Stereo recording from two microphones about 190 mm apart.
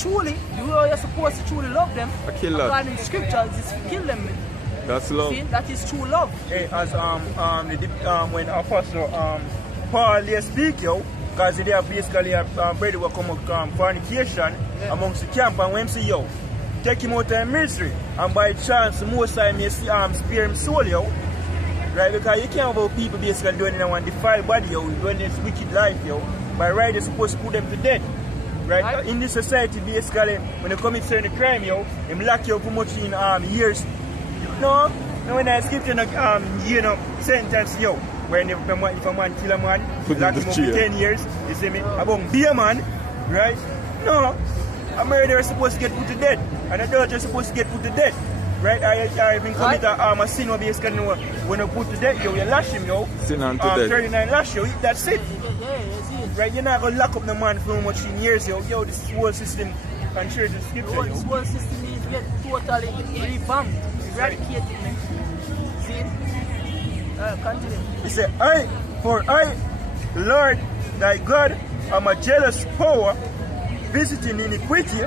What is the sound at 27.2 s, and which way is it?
Speech, 30° right (ahead or behind).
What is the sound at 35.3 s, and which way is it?
Speech, 10° right (ahead or behind).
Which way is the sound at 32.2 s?
20° right (ahead or behind).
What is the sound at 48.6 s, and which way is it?
Speech, 20° right (ahead or behind).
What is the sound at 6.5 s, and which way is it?
Speech, 15° right (ahead or behind).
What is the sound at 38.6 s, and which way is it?
Speech, 20° right (ahead or behind).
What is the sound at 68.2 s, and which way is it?
A man's voice, 15° right (ahead or behind).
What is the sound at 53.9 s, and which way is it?
Speech, 5° right (ahead or behind).